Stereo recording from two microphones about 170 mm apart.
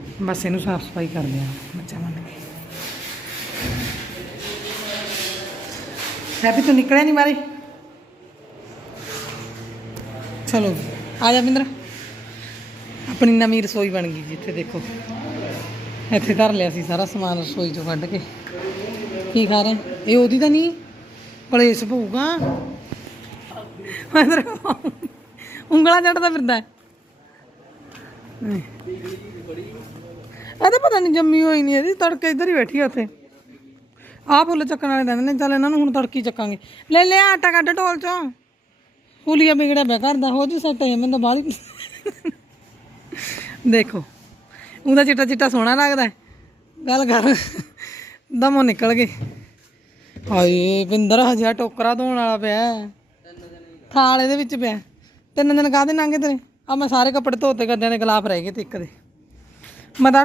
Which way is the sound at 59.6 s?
10° left (ahead or behind).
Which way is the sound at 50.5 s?
40° left (ahead or behind).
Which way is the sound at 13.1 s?
15° left (ahead or behind).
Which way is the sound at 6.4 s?
15° right (ahead or behind).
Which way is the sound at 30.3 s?
20° left (ahead or behind).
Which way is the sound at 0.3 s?
5° left (ahead or behind).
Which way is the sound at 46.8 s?
30° left (ahead or behind).